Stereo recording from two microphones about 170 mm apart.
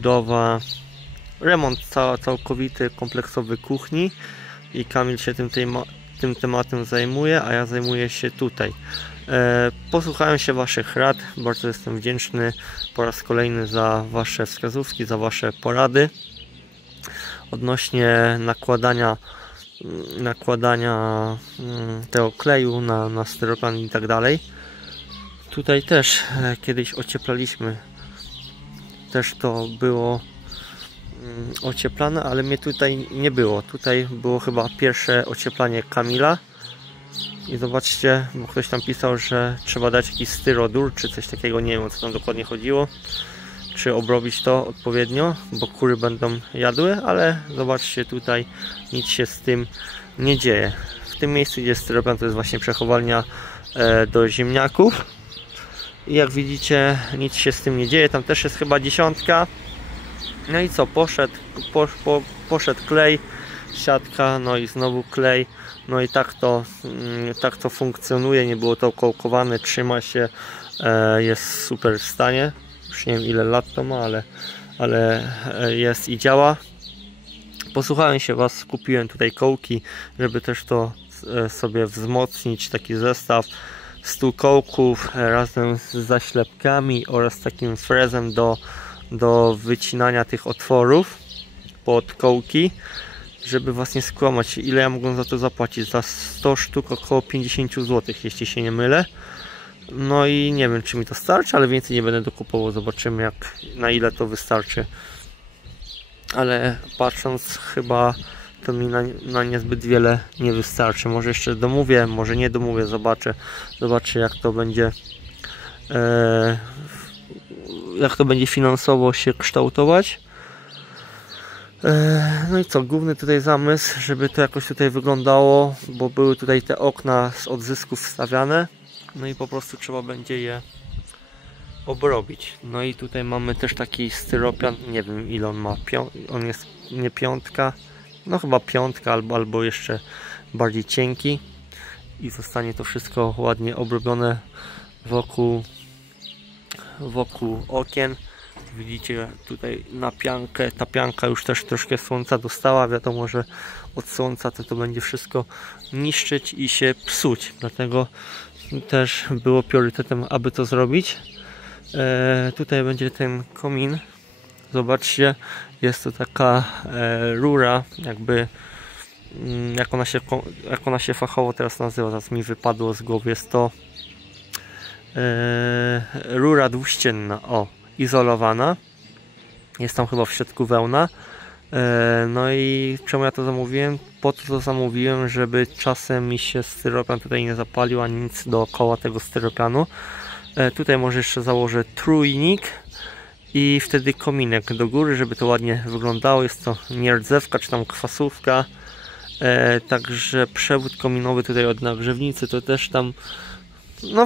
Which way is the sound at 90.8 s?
5° right (ahead or behind).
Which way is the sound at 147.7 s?
15° right (ahead or behind).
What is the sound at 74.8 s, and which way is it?
Speech, 5° left (ahead or behind).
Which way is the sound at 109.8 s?
10° left (ahead or behind).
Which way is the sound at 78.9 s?
10° right (ahead or behind).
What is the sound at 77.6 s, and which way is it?
Speech, centre (ahead or behind).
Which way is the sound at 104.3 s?
20° right (ahead or behind).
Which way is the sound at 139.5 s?
Centre (ahead or behind).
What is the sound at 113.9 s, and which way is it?
Speech, 25° right (ahead or behind).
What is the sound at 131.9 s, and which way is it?
Speech, centre (ahead or behind).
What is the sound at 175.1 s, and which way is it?
Speech, 10° left (ahead or behind).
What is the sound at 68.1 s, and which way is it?
Speech, 15° right (ahead or behind).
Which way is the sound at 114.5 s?
10° right (ahead or behind).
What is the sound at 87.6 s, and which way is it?
Speech, 5° right (ahead or behind).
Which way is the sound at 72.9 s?
25° right (ahead or behind).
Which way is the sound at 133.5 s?
25° right (ahead or behind).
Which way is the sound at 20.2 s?
10° right (ahead or behind).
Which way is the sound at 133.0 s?
10° left (ahead or behind).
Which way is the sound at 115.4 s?
10° right (ahead or behind).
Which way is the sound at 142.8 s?
30° right (ahead or behind).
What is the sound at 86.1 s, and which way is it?
Speech, 25° left (ahead or behind).